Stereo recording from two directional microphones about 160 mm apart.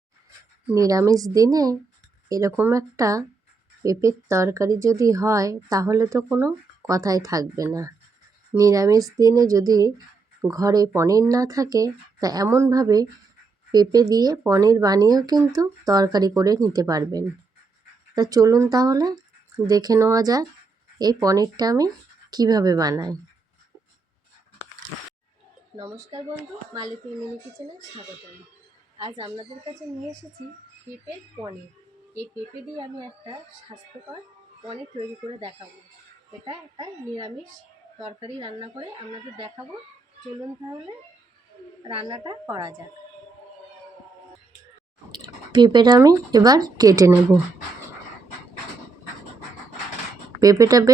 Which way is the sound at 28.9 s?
30° right (ahead or behind).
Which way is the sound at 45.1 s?
25° right (ahead or behind).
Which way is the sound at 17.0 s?
25° right (ahead or behind).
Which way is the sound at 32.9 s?
30° right (ahead or behind).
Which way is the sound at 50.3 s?
20° right (ahead or behind).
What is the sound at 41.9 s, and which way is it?
A woman's voice, 25° right (ahead or behind).